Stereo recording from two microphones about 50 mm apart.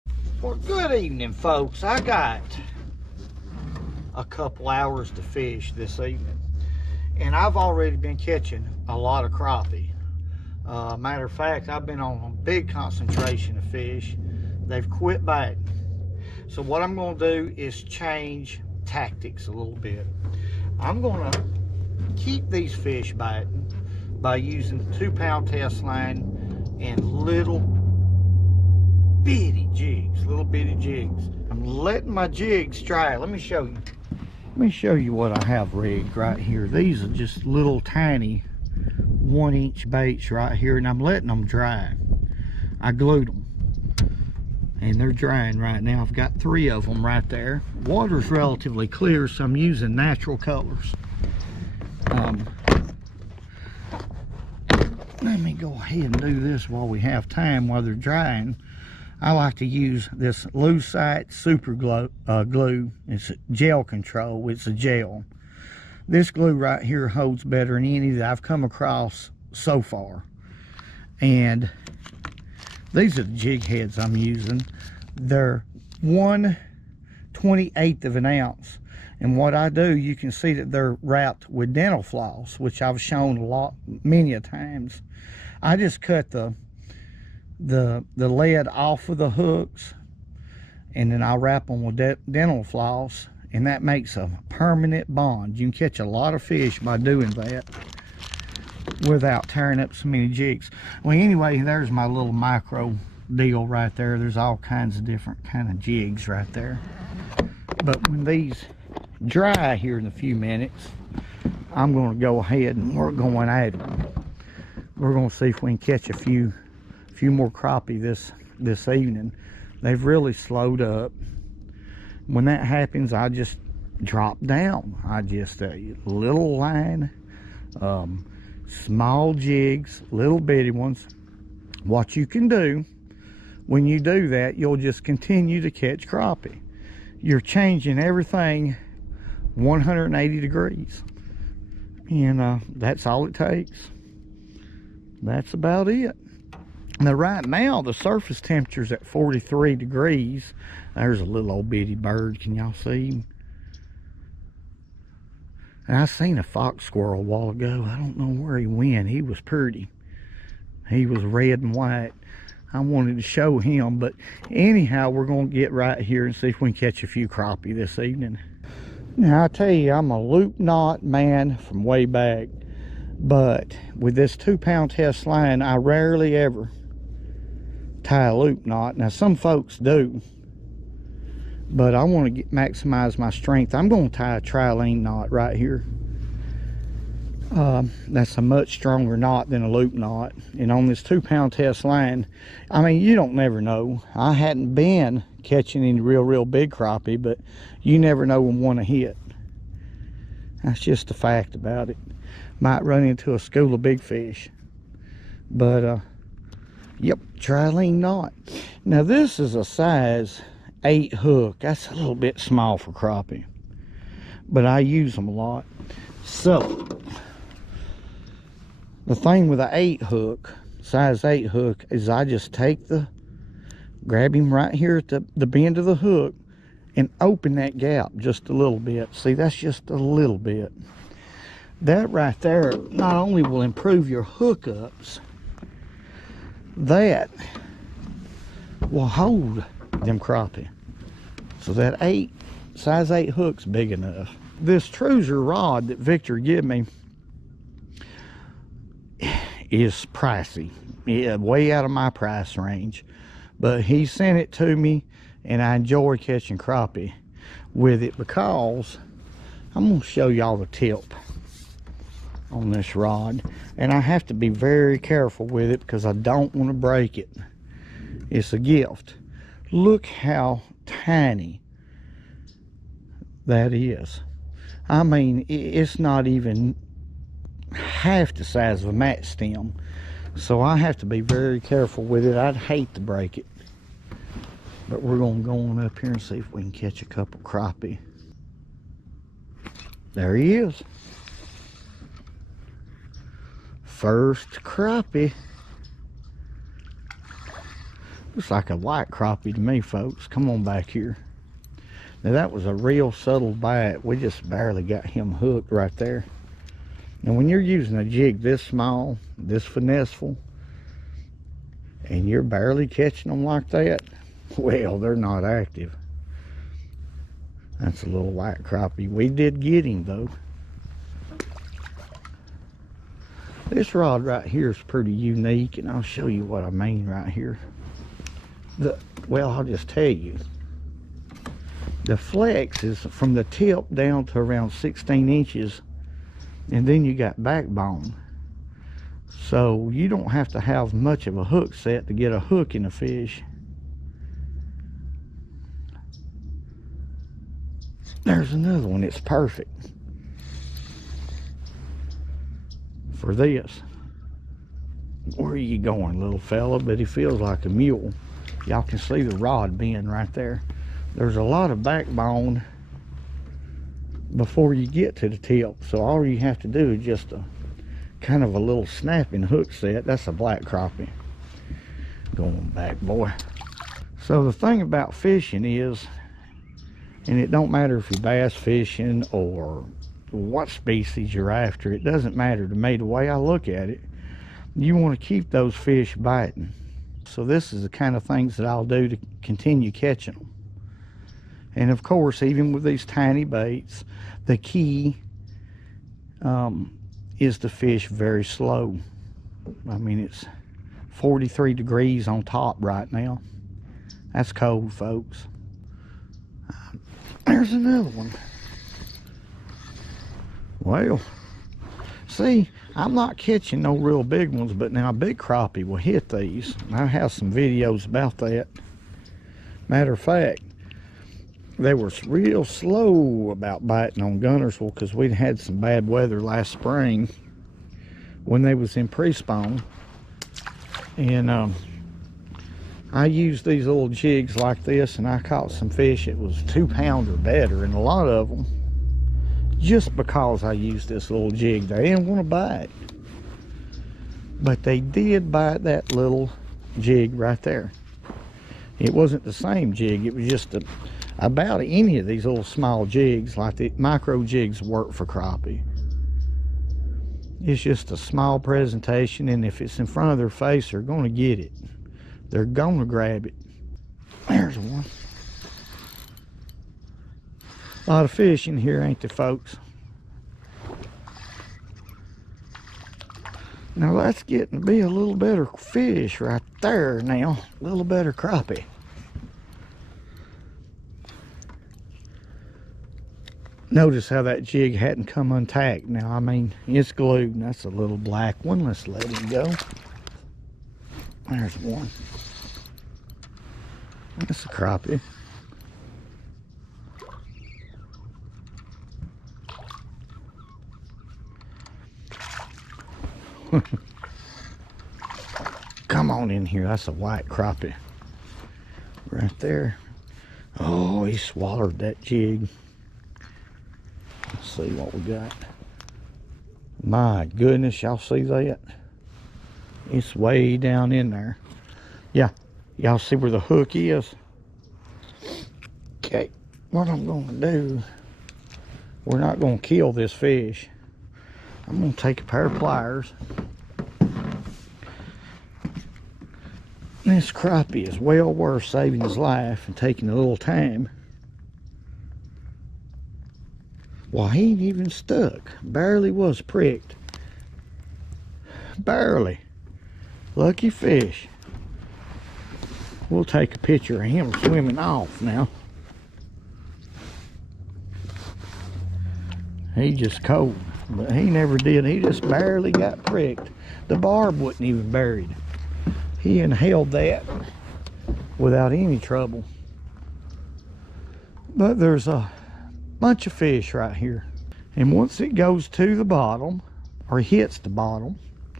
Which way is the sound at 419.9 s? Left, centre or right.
Centre.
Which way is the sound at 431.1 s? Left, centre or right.
Centre.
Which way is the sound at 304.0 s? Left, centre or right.
Centre.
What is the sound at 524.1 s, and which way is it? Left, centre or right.
Speech, centre.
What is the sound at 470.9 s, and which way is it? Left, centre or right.
Boat, left.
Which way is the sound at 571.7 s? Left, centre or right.
Centre.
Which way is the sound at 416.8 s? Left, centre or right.
Centre.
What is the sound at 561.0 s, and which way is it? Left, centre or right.
Speech, left.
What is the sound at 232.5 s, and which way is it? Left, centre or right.
Speech, left.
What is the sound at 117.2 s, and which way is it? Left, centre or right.
Speech, right.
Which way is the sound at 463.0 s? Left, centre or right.
Centre.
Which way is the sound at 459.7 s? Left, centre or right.
Centre.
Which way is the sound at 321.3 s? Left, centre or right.
Left.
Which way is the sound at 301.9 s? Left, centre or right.
Centre.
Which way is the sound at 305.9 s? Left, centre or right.
Centre.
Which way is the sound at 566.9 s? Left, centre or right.
Centre.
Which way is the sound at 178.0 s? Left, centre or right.
Centre.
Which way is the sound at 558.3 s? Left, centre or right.
Centre.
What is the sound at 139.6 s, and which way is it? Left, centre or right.
Speech, right.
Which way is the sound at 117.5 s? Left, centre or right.
Right.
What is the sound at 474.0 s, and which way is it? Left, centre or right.
Speech, centre.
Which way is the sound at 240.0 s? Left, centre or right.
Centre.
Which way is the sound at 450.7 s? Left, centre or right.
Left.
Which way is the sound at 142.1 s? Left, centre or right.
Right.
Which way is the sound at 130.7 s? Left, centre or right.
Right.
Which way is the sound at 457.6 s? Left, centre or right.
Centre.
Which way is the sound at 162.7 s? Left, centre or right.
Right.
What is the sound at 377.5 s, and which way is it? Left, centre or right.
Speech, centre.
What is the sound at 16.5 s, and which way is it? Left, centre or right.
Speech, centre.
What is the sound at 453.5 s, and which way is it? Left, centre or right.
Speech, centre.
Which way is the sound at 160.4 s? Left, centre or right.
Right.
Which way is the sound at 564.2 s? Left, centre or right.
Centre.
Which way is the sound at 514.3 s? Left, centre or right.
Centre.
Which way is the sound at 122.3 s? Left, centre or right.
Right.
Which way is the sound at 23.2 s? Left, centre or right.
Centre.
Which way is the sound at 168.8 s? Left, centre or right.
Centre.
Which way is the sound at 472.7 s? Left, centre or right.
Centre.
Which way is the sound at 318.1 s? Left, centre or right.
Centre.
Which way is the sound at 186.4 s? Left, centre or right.
Centre.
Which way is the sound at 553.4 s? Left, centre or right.
Centre.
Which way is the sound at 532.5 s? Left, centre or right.
Centre.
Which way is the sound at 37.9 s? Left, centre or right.
Centre.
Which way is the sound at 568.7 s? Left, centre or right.
Centre.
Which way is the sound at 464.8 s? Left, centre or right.
Left.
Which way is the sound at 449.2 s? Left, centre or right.
Centre.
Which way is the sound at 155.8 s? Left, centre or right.
Right.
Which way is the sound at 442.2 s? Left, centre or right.
Centre.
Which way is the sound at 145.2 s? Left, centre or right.
Right.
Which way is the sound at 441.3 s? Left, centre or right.
Centre.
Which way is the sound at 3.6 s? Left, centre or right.
Centre.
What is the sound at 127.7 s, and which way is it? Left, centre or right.
Speech, right.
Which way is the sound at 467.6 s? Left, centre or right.
Left.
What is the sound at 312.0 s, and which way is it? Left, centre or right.
Speech, centre.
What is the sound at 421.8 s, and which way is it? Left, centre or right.
Speech, centre.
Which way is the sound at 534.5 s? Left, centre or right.
Centre.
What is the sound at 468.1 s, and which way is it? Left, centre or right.
Speech, centre.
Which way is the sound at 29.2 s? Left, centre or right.
Centre.